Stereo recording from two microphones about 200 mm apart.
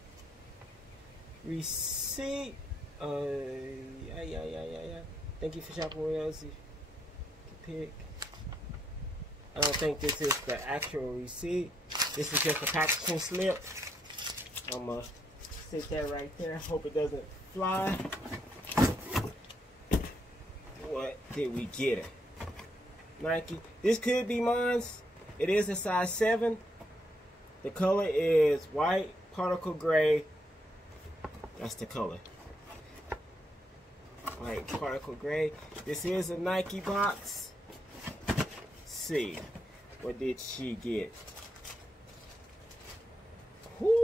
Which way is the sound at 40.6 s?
5° left (ahead or behind).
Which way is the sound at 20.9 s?
5° left (ahead or behind).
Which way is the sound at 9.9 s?
20° right (ahead or behind).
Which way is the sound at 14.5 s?
10° left (ahead or behind).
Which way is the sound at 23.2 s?
5° left (ahead or behind).